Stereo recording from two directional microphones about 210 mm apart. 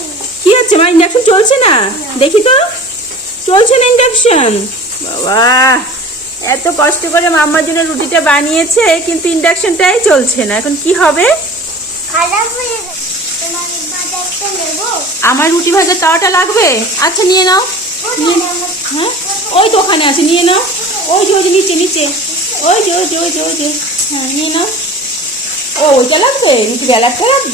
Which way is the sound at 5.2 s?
20° left (ahead or behind).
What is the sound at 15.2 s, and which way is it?
Speech, 15° left (ahead or behind).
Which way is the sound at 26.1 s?
25° left (ahead or behind).